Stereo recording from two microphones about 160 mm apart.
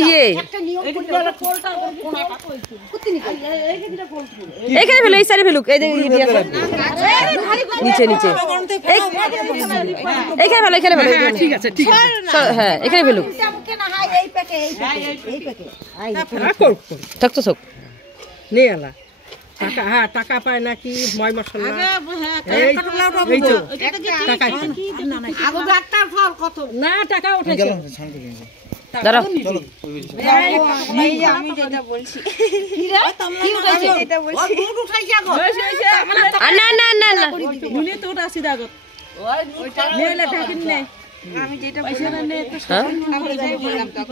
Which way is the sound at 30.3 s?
90° left.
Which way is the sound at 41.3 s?
90° left.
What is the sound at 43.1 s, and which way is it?
Speech, 65° left (ahead or behind).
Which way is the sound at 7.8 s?
20° left (ahead or behind).